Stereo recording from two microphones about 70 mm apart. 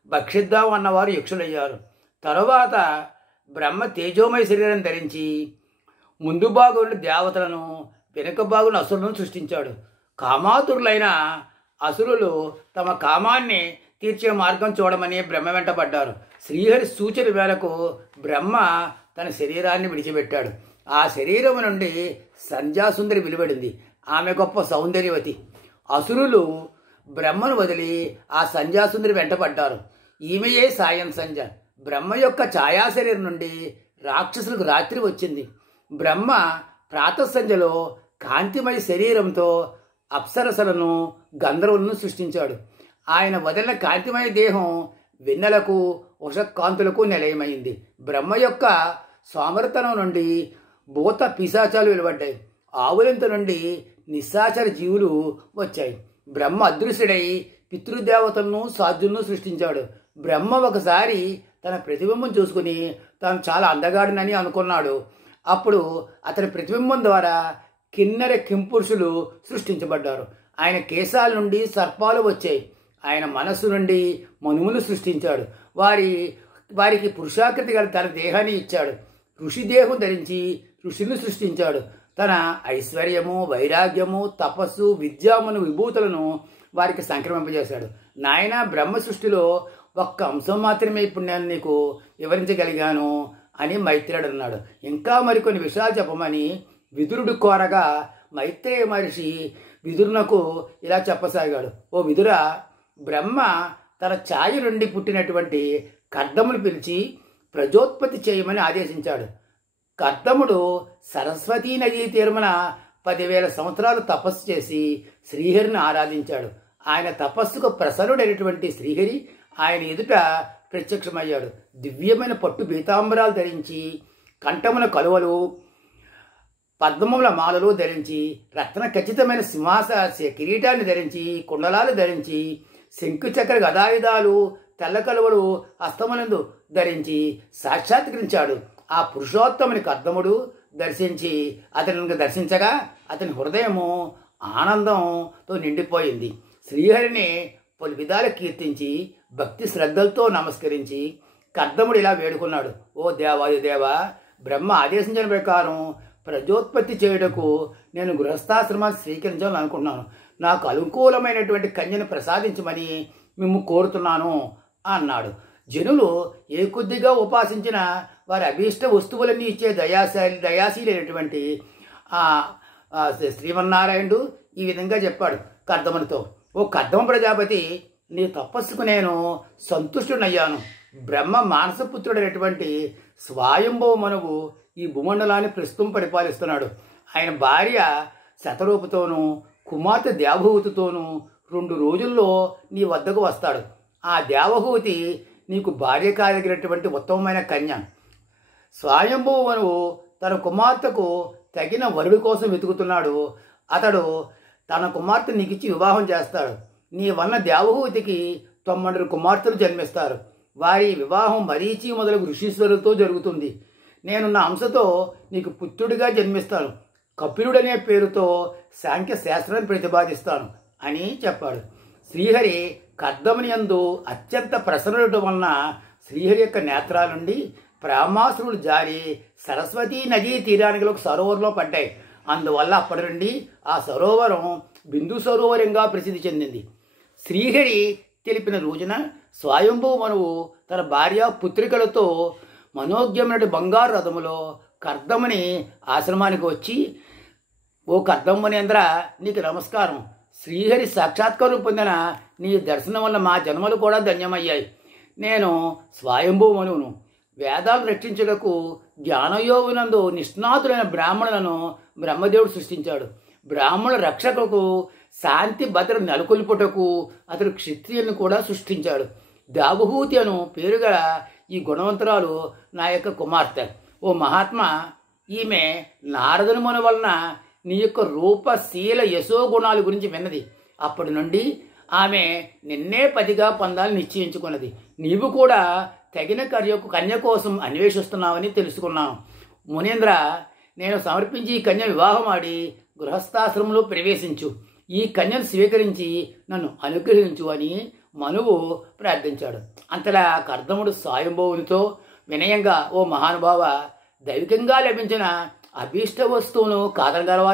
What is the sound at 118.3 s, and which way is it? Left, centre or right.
Speech, right.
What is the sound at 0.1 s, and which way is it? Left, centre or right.
A man's voice, right.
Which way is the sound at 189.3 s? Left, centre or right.
Right.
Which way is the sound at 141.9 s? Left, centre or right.
Right.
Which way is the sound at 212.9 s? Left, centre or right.
Right.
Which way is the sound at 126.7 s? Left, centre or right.
Right.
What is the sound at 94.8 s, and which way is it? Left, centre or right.
Speech, right.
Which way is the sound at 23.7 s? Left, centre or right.
Right.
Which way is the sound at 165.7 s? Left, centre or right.
Right.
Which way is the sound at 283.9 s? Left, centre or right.
Right.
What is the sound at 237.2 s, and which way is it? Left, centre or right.
Speech, right.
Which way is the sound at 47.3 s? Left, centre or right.
Right.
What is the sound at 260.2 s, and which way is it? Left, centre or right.
A man's voice, right.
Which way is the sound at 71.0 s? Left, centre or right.
Right.